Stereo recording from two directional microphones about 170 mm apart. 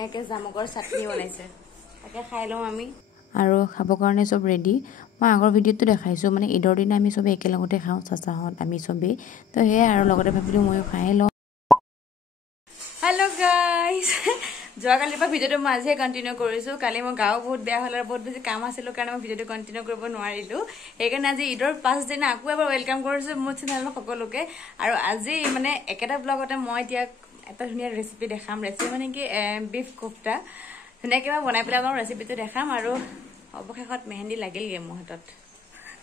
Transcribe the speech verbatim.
একে জামুকৰ চাটনি বনাইছে তাকে খাই লওঁ আমি আৰু খাব কাৰণে সব ৰেডি মই আগৰ ভিডিঅ'টো দেখাইছো মানে ঈদৰ দিনা আমি সবে একেলগতে খাওঁ চাচাহত আমি সবে তো হে আৰু লগতে ভাবিলো মই খাই লওঁ হেল্ল' গাইস যোৱাকালিৰ পৰা ভিডিঅ'টো মাজে কন্টিনিউ কৰিছো কালি মই গাও বহুত বেয়া হল আৰু বহুত বেছি কাম আছিল কাৰণে মই ভিডিঅ'টো কন্টিনিউ কৰিব নোৱাৰিলো সেইকাৰণে আজি ঈদৰ পাঁচ দিন আকৌ এবাৰ ওয়েলকাম কৰিছো মোৰ চেনেলৰ সকলোকে আৰু আজি মানে একেটা ব্লগতে মই এতিয়া এটা ধুনীয়া ৰেচিপি দেখাম ৰেচিপি মানে কি বিফ কোফটা ধুনীয়াকৈ বনাই পেলাই মই ৰেচিপিটো দেখাম আৰু অৱশেষত মেহেন্দি লাগিলগে মোৰ হাতত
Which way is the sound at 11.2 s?
Centre (ahead or behind).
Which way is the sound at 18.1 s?
5° right (ahead or behind).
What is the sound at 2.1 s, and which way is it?
Speech, 10° right (ahead or behind).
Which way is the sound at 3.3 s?
50° left (ahead or behind).